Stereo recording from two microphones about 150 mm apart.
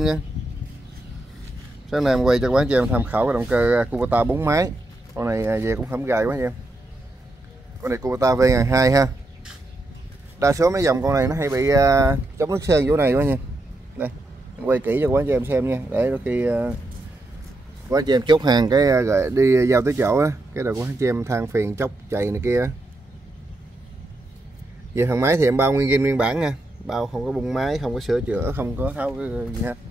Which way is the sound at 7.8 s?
20° right (ahead or behind).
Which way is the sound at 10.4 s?
20° right (ahead or behind).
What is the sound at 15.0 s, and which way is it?
A man's voice, 15° right (ahead or behind).